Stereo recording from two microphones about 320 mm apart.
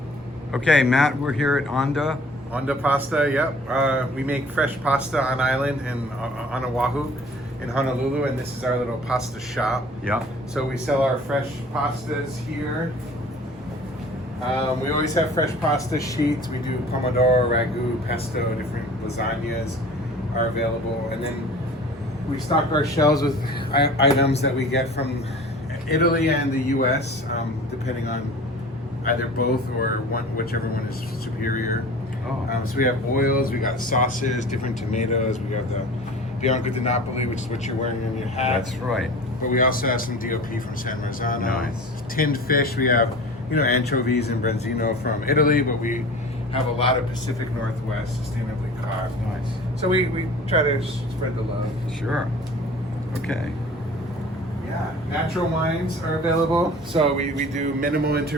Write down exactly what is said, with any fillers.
Okay, Matt, we're here at Onda. Onda Pasta, yep. Uh, we make fresh pasta on island in uh, on Oahu, in Honolulu, and this is our little pasta shop. Yeah. So we sell our fresh pastas here. Um, we always have fresh pasta sheets. We do pomodoro, ragu, pesto, different lasagnas are available, and then we stock our shelves with items that we get from Italy and the U S, um, depending on either both or one, whichever one is superior. Oh. Um, so we have oils, we got sauces, different tomatoes. We have the Bianco di Napoli, which is what you're wearing on your hat. That's right. But we also have some D O P from San Marzano. Nice. Tinned fish. We have, you know, anchovies and branzino from Italy, but we have a lot of Pacific Northwest sustainably caught. Nice. So we, we try to spread the love. Sure. Okay. Yeah. Natural wines are available. So we, we do minimal inter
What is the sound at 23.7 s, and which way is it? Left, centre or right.
Speech, left.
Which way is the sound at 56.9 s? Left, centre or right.
Right.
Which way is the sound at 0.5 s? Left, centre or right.
Centre.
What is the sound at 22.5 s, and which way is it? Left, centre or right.
A man's voice, centre.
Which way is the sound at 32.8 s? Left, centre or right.
Left.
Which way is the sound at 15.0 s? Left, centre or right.
Centre.